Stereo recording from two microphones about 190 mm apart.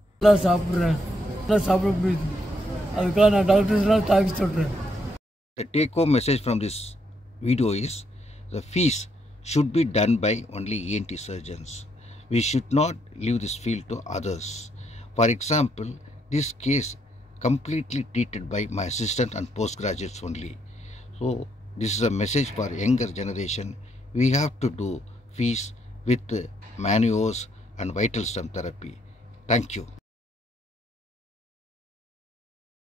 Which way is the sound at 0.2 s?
Centre (ahead or behind).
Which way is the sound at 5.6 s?
35° left (ahead or behind).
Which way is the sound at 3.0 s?
5° right (ahead or behind).